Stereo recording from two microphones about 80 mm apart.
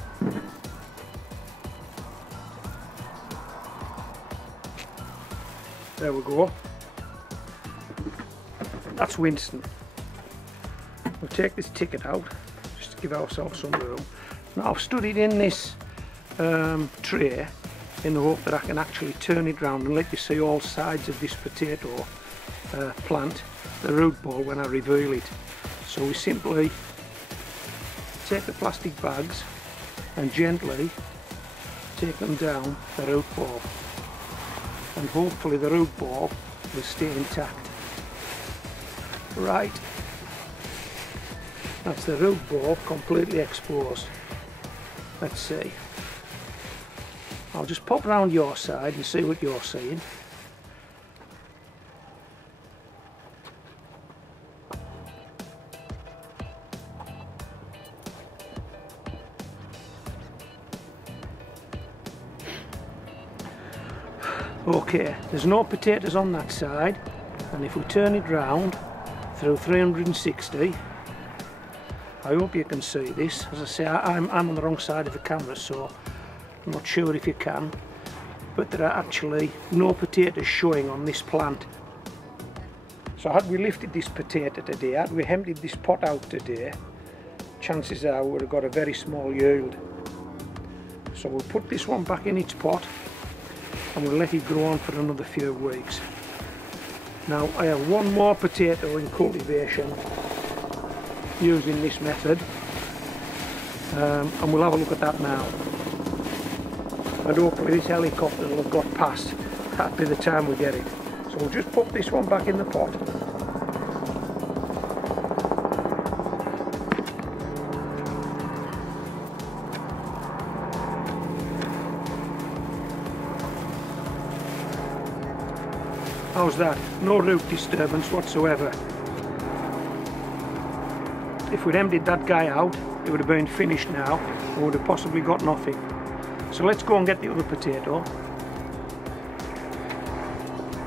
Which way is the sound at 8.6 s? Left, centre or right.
Centre.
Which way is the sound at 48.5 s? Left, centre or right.
Centre.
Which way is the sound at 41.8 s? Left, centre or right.
Centre.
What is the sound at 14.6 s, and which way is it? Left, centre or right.
Speech, centre.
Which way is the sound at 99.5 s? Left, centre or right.
Left.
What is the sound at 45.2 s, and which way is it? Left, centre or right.
Speech, centre.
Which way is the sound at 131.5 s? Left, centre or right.
Centre.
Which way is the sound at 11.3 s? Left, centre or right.
Centre.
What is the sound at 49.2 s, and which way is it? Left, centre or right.
Speech, centre.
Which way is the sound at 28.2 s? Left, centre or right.
Centre.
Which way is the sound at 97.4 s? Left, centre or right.
Centre.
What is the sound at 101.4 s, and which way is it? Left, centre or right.
Speech, left.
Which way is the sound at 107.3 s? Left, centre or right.
Centre.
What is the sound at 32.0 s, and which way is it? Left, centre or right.
Speech, centre.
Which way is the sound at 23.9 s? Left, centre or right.
Centre.